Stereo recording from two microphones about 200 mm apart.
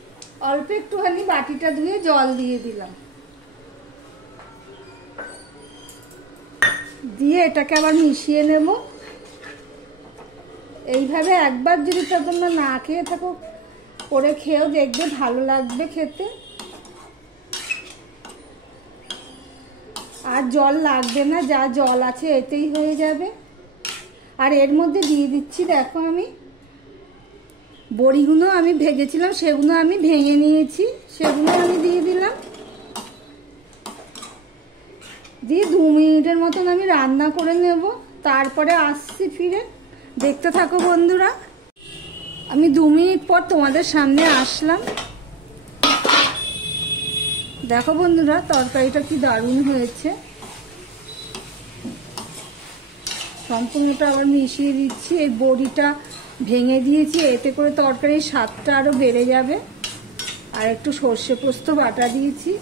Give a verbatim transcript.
অল্প একটুখানি বাটিটা ধুয়ে জল দিয়ে দিলাম, দিয়ে এটাকে আবার মিশিয়ে নেব। এইভাবে একবার যদি তোমরা না খেয়ে থাকো করে খেয়েও দেখবে, ভালো লাগবে খেতে, আর জল লাগবে না, যা জল আছে এতেই হয়ে যাবে। আর এর মধ্যে দিয়ে দিচ্ছি, দেখো আমি বড়িগুলো আমি ভেজেছিলাম সেগুলো আমি ভেঙে নিয়েছি, সেগুলো আমি দিয়ে দিলাম। দিয়ে দু মিনিটের মতন আমি রান্না করে নেব, তারপরে আসছি ফিরে। দেখতে থাকো বন্ধুরা। আমি দু মিনিট পর তোমাদের সামনে আসলাম। দেখো বন্ধুরা তরকারিটা কি দারুণ হয়েছে। সম্পূর্ণটা আবার মিশিয়ে দিচ্ছি। এই বড়িটা ভেঙে দিয়েছি, এতে করে তরকারির স্বাদটা আরো বেড়ে যাবে। আর একটু সর্ষে পোস্ত বাটা দিয়েছি,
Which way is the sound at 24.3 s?
45° right (ahead or behind).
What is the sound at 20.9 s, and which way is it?
A woman's voice, 45° right (ahead or behind).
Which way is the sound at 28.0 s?
55° right (ahead or behind).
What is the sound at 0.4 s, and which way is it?
A woman's voice, 40° right (ahead or behind).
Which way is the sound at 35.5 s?
45° right (ahead or behind).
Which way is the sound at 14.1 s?
40° right (ahead or behind).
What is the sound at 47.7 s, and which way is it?
A woman's voice, 60° right (ahead or behind).